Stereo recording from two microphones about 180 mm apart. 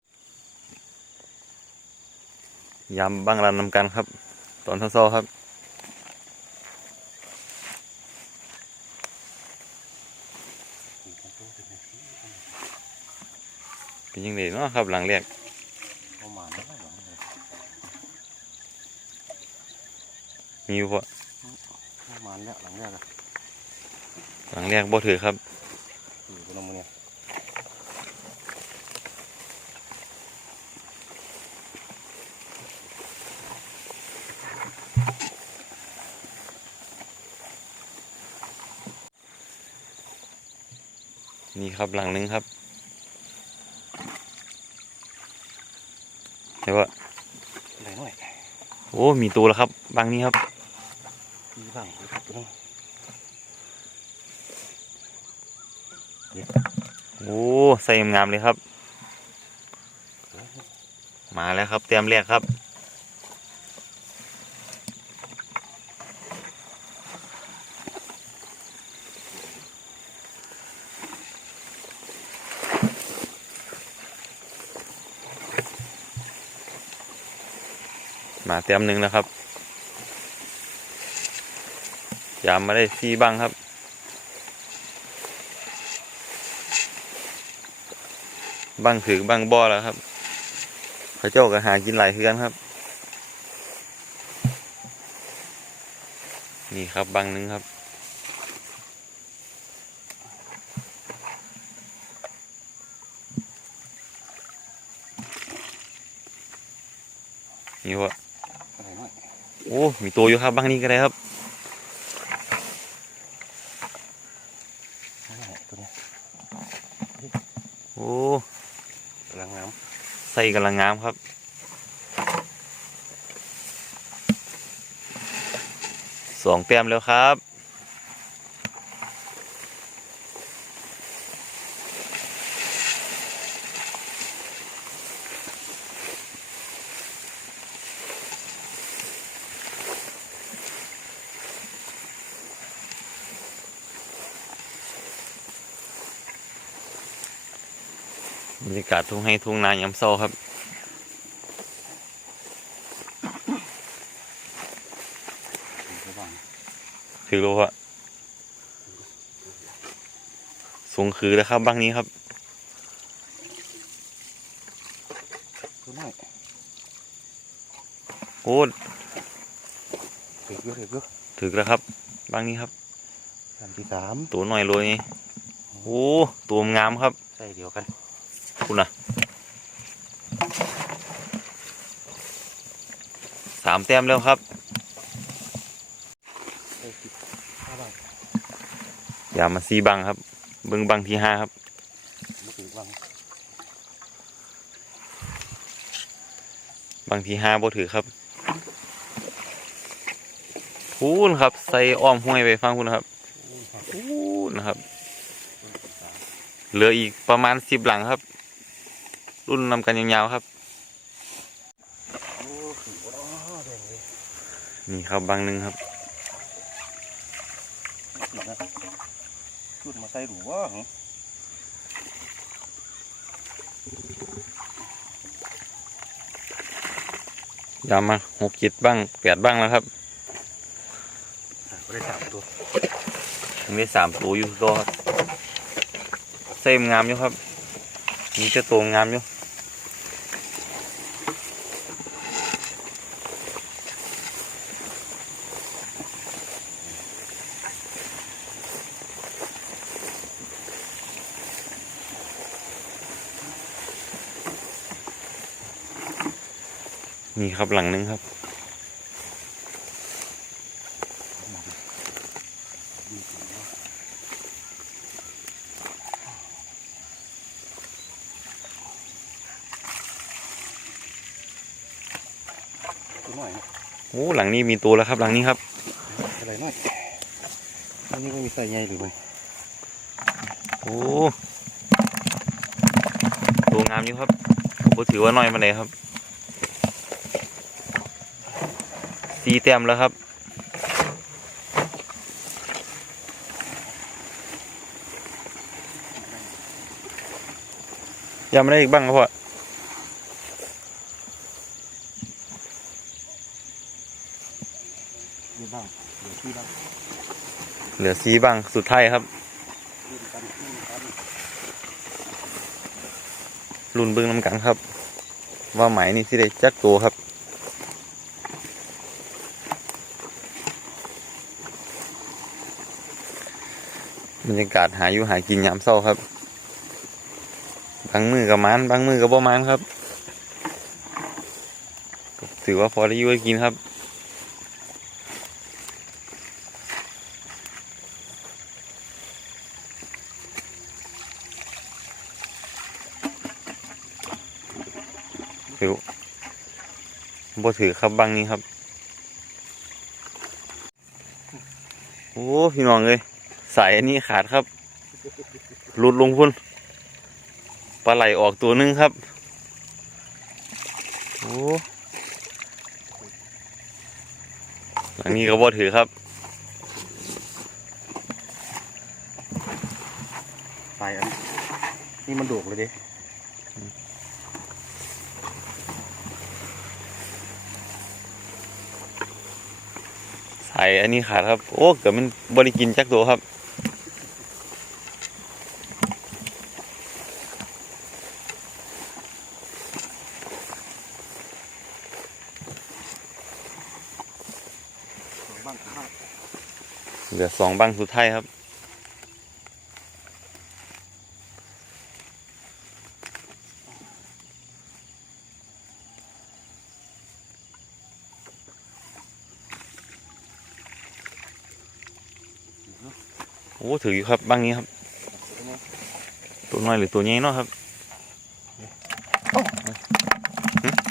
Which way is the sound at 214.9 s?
15° right (ahead or behind).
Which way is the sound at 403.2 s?
5° right (ahead or behind).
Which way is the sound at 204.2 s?
Centre (ahead or behind).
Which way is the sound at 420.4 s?
25° right (ahead or behind).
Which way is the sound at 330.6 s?
10° right (ahead or behind).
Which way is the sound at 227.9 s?
10° right (ahead or behind).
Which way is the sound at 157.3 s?
5° right (ahead or behind).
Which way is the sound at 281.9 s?
20° right (ahead or behind).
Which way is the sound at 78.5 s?
10° right (ahead or behind).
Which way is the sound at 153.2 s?
5° right (ahead or behind).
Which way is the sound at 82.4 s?
10° right (ahead or behind).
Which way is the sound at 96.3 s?
Centre (ahead or behind).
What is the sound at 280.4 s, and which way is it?
Rowboat, 10° right (ahead or behind).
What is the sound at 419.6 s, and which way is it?
Speech, 5° right (ahead or behind).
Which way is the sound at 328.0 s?
15° right (ahead or behind).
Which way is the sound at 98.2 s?
25° right (ahead or behind).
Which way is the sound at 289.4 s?
10° right (ahead or behind).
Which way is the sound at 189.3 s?
15° right (ahead or behind).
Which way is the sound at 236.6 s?
5° right (ahead or behind).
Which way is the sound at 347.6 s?
15° right (ahead or behind).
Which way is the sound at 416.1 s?
60° right (ahead or behind).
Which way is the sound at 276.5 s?
40° right (ahead or behind).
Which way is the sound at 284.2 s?
20° right (ahead or behind).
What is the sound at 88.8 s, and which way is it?
Speech, 15° right (ahead or behind).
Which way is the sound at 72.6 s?
15° right (ahead or behind).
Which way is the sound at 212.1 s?
5° right (ahead or behind).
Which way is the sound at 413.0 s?
10° right (ahead or behind).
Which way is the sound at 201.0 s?
5° right (ahead or behind).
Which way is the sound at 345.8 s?
15° right (ahead or behind).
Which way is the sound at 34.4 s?
60° right (ahead or behind).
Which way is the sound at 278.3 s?
35° right (ahead or behind).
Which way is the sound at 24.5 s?
5° right (ahead or behind).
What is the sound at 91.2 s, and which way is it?
Speech, 20° right (ahead or behind).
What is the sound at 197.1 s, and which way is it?
Speech, 5° right (ahead or behind).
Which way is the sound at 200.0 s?
50° right (ahead or behind).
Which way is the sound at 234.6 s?
25° left (ahead or behind).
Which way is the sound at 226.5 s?
10° right (ahead or behind).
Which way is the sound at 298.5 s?
15° right (ahead or behind).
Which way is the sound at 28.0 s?
10° right (ahead or behind).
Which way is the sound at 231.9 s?
Centre (ahead or behind).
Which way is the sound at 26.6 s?
45° right (ahead or behind).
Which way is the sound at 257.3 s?
10° right (ahead or behind).